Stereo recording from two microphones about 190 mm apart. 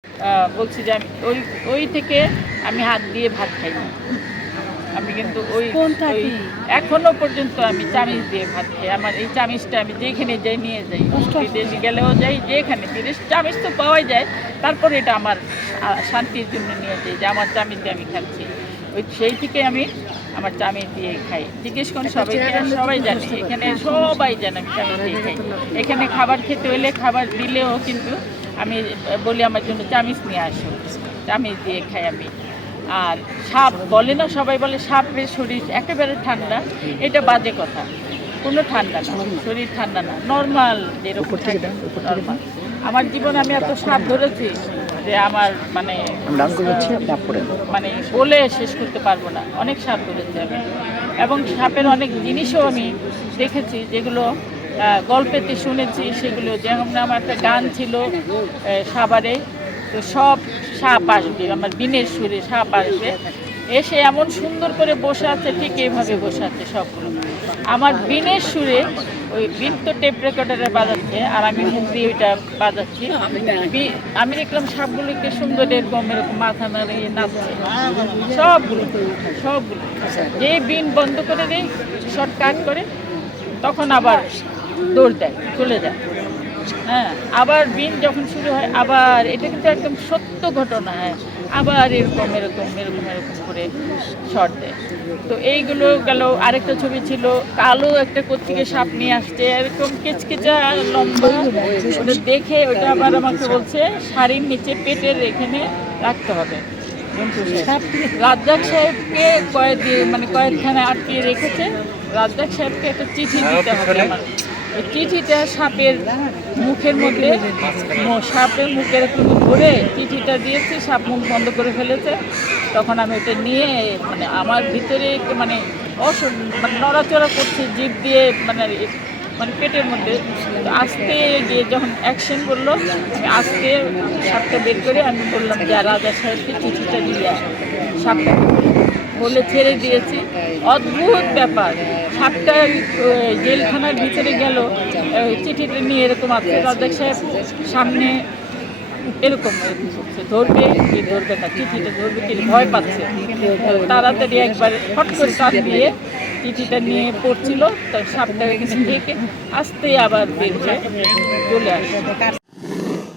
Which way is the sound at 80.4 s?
5° left (ahead or behind).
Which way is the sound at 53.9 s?
5° left (ahead or behind).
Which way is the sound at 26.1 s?
5° left (ahead or behind).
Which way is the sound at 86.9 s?
5° left (ahead or behind).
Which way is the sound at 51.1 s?
5° left (ahead or behind).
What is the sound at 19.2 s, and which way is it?
Speech, 5° left (ahead or behind).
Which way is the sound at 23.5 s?
5° left (ahead or behind).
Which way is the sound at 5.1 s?
5° left (ahead or behind).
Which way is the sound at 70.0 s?
Centre (ahead or behind).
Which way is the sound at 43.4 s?
10° left (ahead or behind).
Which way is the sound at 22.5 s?
5° left (ahead or behind).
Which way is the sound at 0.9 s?
Centre (ahead or behind).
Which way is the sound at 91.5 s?
5° left (ahead or behind).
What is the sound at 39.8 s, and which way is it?
Speech, centre (ahead or behind).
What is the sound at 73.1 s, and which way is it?
Speech, 70° left (ahead or behind).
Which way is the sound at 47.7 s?
5° left (ahead or behind).